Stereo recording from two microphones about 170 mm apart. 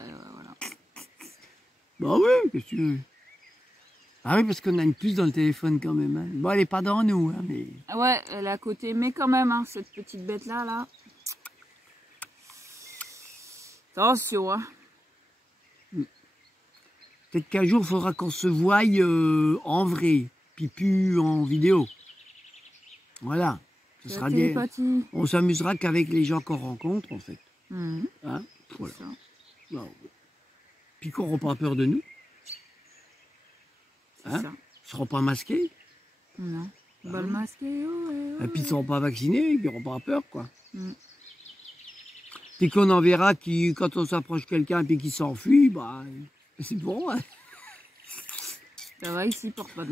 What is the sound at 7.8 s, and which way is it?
Speech, 20° right (ahead or behind).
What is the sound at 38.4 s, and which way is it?
Speech, 5° left (ahead or behind).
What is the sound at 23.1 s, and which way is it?
Speech, 5° left (ahead or behind).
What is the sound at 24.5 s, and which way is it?
Speech, 15° right (ahead or behind).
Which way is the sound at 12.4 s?
15° right (ahead or behind).